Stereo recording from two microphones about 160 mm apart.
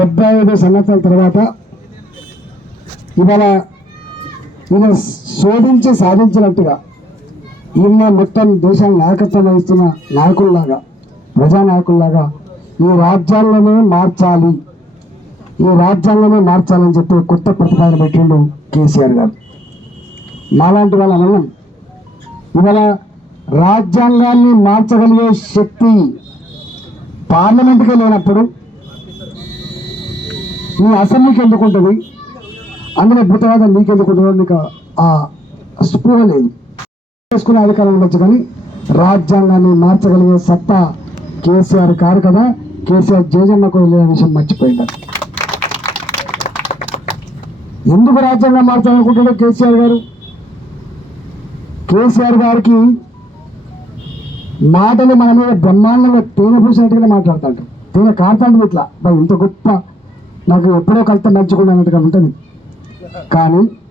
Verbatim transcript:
డెబ్బై ఐదు సంవత్సరాల తర్వాత ఇవాళ ఈయన శోధించి సాధించినట్టుగా ఈయన మొత్తం దేశాన్ని నాయకత్వం వహిస్తున్న నాయకుల్లాగా ప్రజానాయకుల్లాగా ఈ రాజ్యాంగమే మార్చాలి ఈ రాజ్యాంగమే మార్చాలని చెప్పి కొత్త ప్రతిపాదన పెట్టిండు కేసీఆర్ గారు. మాలాంటి వాళ్ళ అన్నం ఇవాళ రాజ్యాంగాన్ని మార్చగలిగే శక్తి పార్లమెంట్కే లేనప్పుడు నీ అసెంబ్లీకి ఎందుకుంటుంది, అందులో భూతవాదం నీకెందుకుంటుందో నీకు ఆ స్పృహ లేదు. చేసుకునే అధికారం ఉండొచ్చు కానీ రాజ్యాంగాన్ని మార్చగలిగే సత్తా కేసీఆర్ కారు కదా. కేసీఆర్ జేజమ్మకు వెళ్ళే విషయం మర్చిపోయింది. ఎందుకు రాజ్యాంగం మార్చాలనుకుంటాడు కేసీఆర్ గారు? కేసీఆర్ గారికి మాటలు మన మీద బ్రహ్మాండంగా తేనె పూసినట్టుగానే మాట్లాడుతుంటారు. తేనె కాడుతుంటుంది ఇట్లా, ఇంత గొప్ప నాకు ఎప్పుడో కలిత నడుచుకున్నట్టుగా ఉంటుంది. కానీ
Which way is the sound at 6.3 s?
90° left.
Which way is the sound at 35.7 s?
35° left (ahead or behind).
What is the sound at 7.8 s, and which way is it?
Speech, 75° left (ahead or behind).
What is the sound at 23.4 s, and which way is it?
A man's voice, 40° left (ahead or behind).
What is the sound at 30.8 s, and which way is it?
A man's voice, 40° left (ahead or behind).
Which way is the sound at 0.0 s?
90° left.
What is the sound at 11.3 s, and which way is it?
Speech, 55° left (ahead or behind).